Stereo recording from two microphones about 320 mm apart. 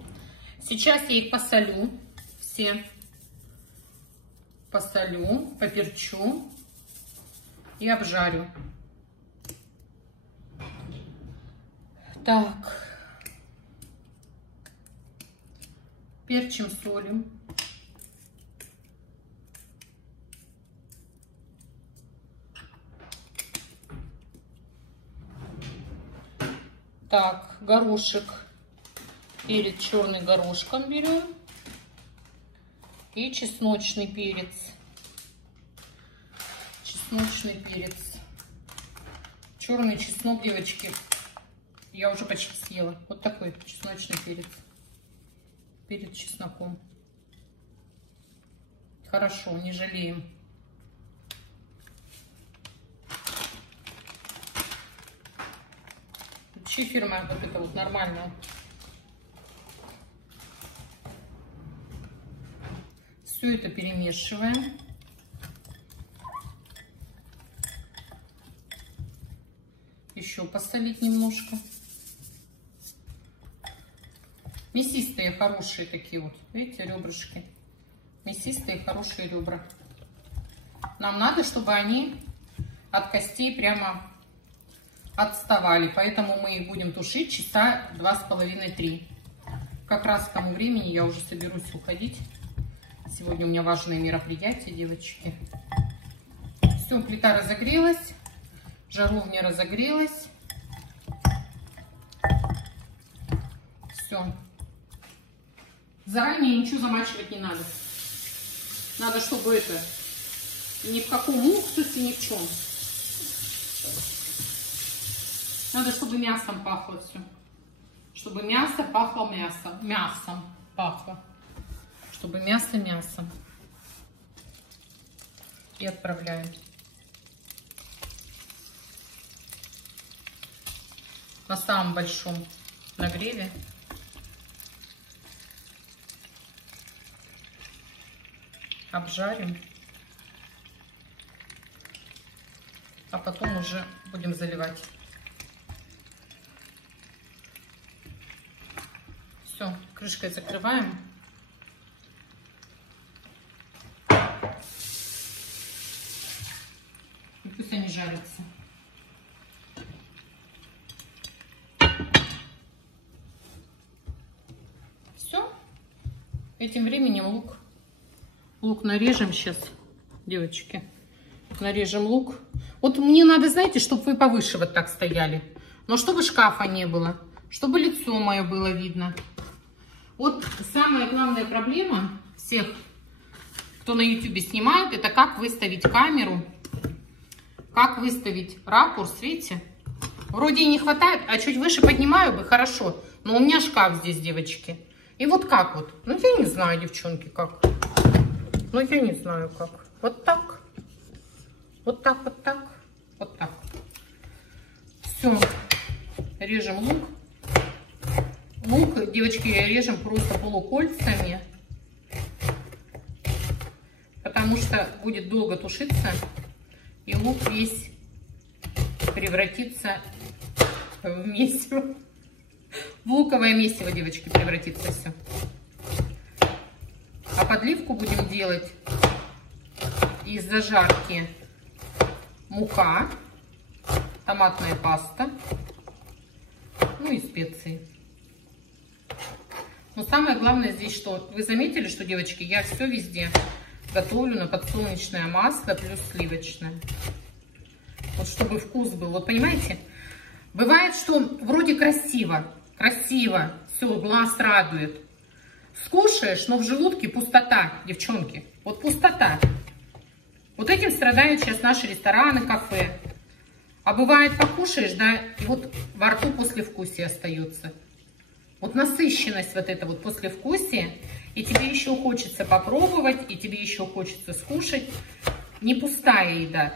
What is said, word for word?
Сейчас я их посолю, все посолю, поперчу и обжарю. Так, перчим, солим. Так, горошек, перец черный горошком берем и чесночный перец, чесночный перец, черный чеснок, девочки, я уже почти съела, вот такой чесночный перец, перец чесноком, хорошо, не жалеем. Фирма вот это вот нормально. Все это перемешиваем. Еще посолить немножко. Мясистые, хорошие такие вот, видите, ребрышки. Мясистые, хорошие ребра. Нам надо, чтобы они от костей прямо отставали, поэтому мы их будем тушить часа два с половиной-три. Как раз к тому времени я уже соберусь уходить. Сегодня у меня важное мероприятие, девочки. Все, плита разогрелась, жаровня разогрелась. Все. Заранее ничего замачивать не надо. Надо, чтобы это ни в каком уксусе, ни в чем. Надо, чтобы мясом пахло все. Чтобы мясо пахло мясом. Мясом пахло. Чтобы мясо мясом. И отправляем. На самом большом нагреве. Обжарим. А потом уже будем заливать. Все, крышкой закрываем. И пусть они жарятся. Все. Этим временем лук. Лук нарежем сейчас, девочки. Нарежем лук. Вот мне надо, знаете, чтобы вы повыше вот так стояли. Но чтобы шкафа не было. Чтобы лицо мое было видно. Вот самая главная проблема всех, кто на ютубе снимает, это как выставить камеру, как выставить ракурс, видите? Вроде и не хватает, а чуть выше поднимаю бы, хорошо. Но у меня шкаф здесь, девочки. И вот как вот? Ну, я не знаю, девчонки, как. Ну, я не знаю, как. Вот так. Вот так, вот так. Вот так. Все. Режем лук. Лук, девочки, режем просто полукольцами, потому что будет долго тушиться, и лук весь превратится в месиво. В луковое месиво, девочки, превратится все. А подливку будем делать из зажарки мука, томатная паста, ну и специи. Но самое главное здесь, что вы заметили, что, девочки, я все везде готовлю на подсолнечное масло плюс сливочное. Вот чтобы вкус был. Вот понимаете, бывает, что вроде красиво, красиво, все, глаз радует. Скушаешь, но в желудке пустота, девчонки. Вот пустота. Вот этим страдают сейчас наши рестораны, кафе. А бывает, покушаешь, да, и вот во рту послевкусие остается. Вот насыщенность вот эта вот послевкусие, и тебе еще хочется попробовать, и тебе еще хочется скушать. Не пустая еда.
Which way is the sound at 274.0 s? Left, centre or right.
Right.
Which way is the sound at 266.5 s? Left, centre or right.
Right.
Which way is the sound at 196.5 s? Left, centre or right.
Centre.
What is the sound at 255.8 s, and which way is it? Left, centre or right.
A woman's voice, right.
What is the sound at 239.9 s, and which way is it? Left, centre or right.
A woman's voice, right.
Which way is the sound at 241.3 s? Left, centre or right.
Centre.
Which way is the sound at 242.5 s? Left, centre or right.
Right.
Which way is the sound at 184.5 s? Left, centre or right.
Centre.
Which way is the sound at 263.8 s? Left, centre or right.
Right.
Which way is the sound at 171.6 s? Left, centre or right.
Centre.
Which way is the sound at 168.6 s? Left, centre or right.
Centre.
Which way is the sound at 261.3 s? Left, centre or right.
Right.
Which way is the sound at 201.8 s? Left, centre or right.
Right.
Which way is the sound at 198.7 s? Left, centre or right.
Right.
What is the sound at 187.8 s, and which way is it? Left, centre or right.
A woman's voice, centre.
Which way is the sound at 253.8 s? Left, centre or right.
Right.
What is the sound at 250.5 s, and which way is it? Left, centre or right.
A woman's voice, right.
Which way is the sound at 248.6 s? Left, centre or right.
Right.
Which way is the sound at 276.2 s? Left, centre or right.
Right.